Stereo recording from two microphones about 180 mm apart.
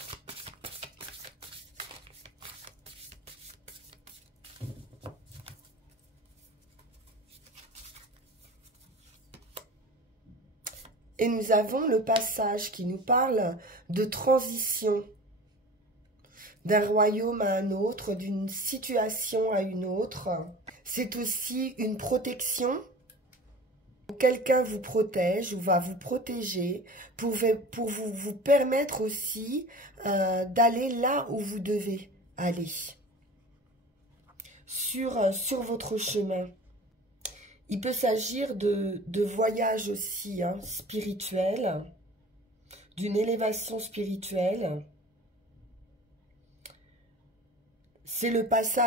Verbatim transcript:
Et nous avons le passage qui nous parle de transition d'un royaume à un autre, d'une situation à une autre. C'est aussi une protection. Quelqu'un vous protège ou va vous protéger pour, pour vous, vous permettre aussi euh, d'aller là où vous devez aller. Sur, sur votre chemin. Il peut s'agir de, de voyages aussi hein, spirituels, d'une élévation spirituelle. C'est le passage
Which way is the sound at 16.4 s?
50° right (ahead or behind).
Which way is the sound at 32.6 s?
45° right (ahead or behind).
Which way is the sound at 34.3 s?
40° right (ahead or behind).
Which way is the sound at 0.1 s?
30° right (ahead or behind).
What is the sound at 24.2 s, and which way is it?
Speech, 50° right (ahead or behind).